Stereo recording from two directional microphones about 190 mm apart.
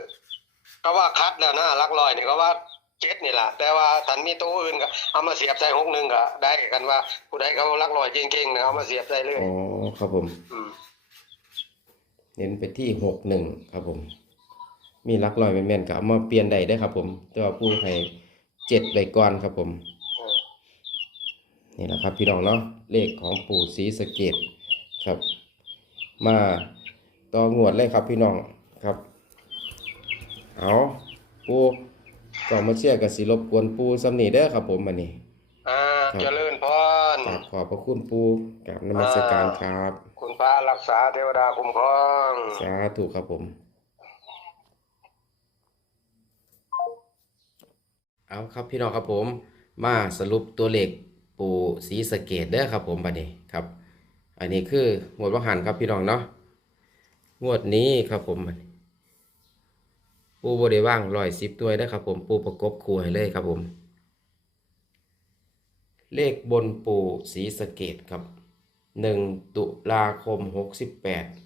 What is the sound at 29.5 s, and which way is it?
Bird, 30° left (ahead or behind).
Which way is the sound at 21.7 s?
40° left (ahead or behind).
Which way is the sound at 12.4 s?
50° left (ahead or behind).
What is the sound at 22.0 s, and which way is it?
Speech, 35° left (ahead or behind).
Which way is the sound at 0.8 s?
25° left (ahead or behind).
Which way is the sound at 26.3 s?
45° left (ahead or behind).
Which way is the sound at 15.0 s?
40° left (ahead or behind).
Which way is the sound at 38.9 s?
25° left (ahead or behind).